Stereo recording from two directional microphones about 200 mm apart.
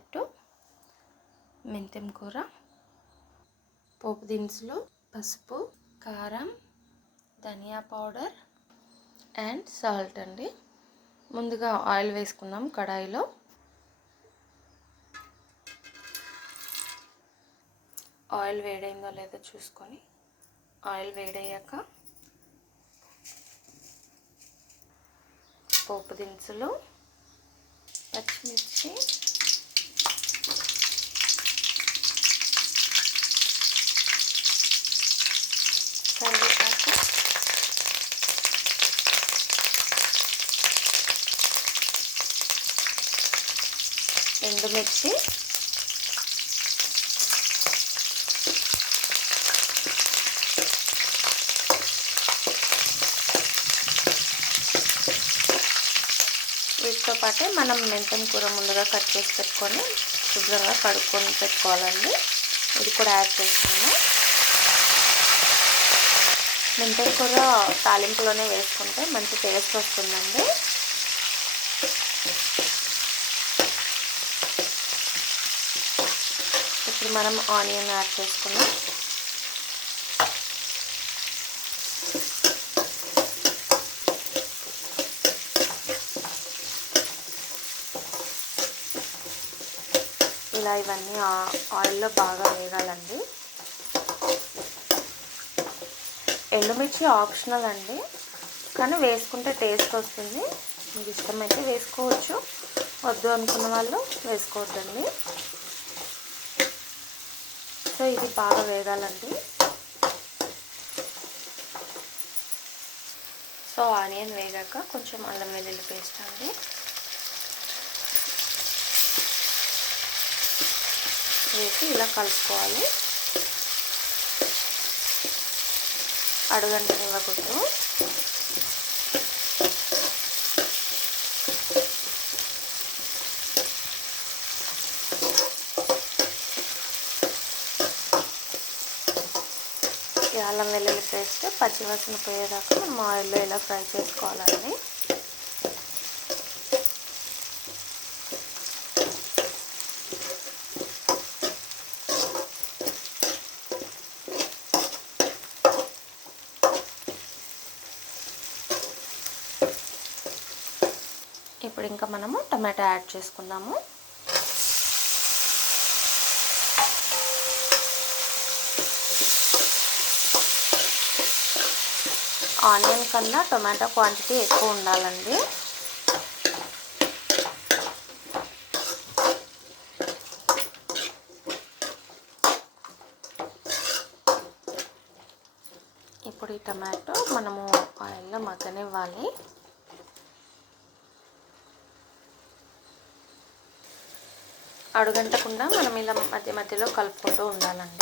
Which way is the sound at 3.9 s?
15° left (ahead or behind).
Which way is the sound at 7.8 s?
20° left (ahead or behind).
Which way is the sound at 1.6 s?
5° left (ahead or behind).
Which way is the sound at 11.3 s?
Centre (ahead or behind).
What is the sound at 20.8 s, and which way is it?
A woman's voice, 5° right (ahead or behind).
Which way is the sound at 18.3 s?
5° right (ahead or behind).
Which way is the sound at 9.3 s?
Centre (ahead or behind).